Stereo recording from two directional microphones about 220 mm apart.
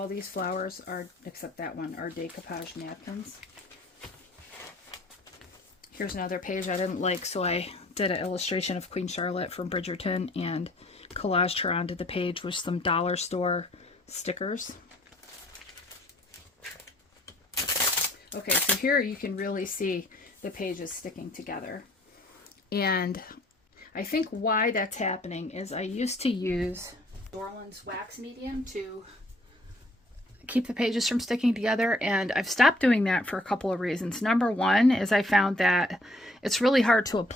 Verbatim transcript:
All these flowers are, except that one, are decoupage napkins. Here's another page I didn't like, so I did an illustration of Queen Charlotte from Bridgerton and collaged her onto the page with some dollar store stickers. Okay, so here you can really see the pages sticking together. And I think why that's happening is I used to use Dorland's wax medium to keep the pages from sticking together, and I've stopped doing that for a couple of reasons. Number one is I found that it's really hard to apply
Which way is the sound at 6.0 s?
40° left (ahead or behind).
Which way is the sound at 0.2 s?
40° left (ahead or behind).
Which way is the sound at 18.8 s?
40° left (ahead or behind).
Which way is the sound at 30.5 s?
5° right (ahead or behind).